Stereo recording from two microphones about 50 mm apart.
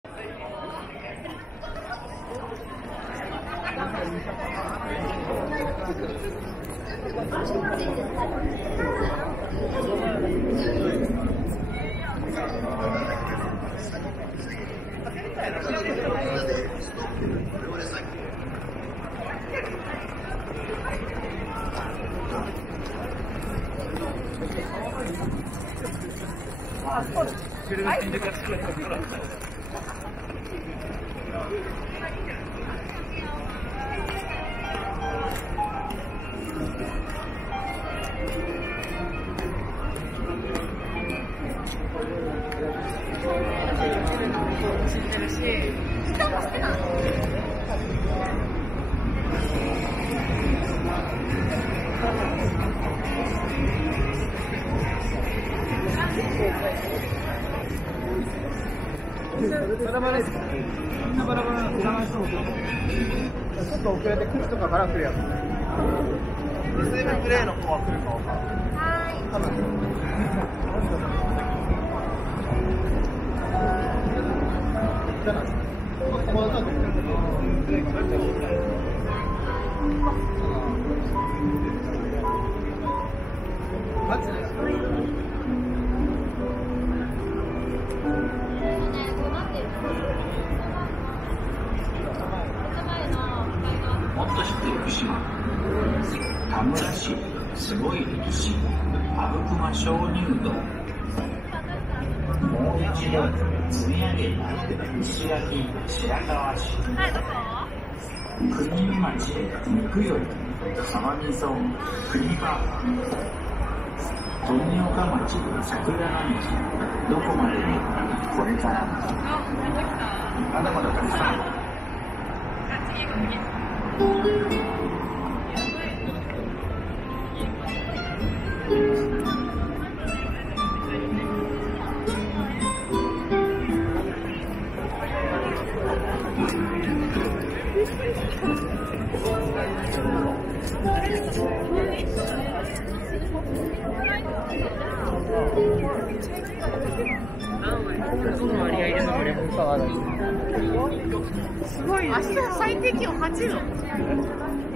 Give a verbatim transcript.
バラバラです。みんなバラバラなの。生そう。ちょっと遅れてくじとかから来るやつ。水分グレーの子は来るかわかんない。はい。多分。じゃない。ここだと。マジですか。もっと知っている島、田村市すごい歴史阿武隈鍾乳洞、もう一度積み上げた石垣白河市、国見町肉より鯖味噌国場、富岡町桜並木、どこまでもこれからまだまだたくさん。すごい。明日最低気温はちど。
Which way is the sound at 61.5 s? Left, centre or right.
Centre.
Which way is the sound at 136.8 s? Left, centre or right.
Centre.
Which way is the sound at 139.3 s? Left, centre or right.
Centre.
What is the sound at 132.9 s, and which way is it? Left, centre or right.
Music, centre.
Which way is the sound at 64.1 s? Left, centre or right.
Centre.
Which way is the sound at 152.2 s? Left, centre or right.
Centre.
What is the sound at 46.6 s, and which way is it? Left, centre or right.
Speech, centre.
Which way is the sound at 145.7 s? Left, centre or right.
Centre.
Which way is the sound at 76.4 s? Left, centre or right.
Left.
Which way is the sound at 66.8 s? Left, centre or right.
Centre.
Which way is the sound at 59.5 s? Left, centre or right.
Right.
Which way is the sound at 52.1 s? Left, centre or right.
Right.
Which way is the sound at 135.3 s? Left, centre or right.
Centre.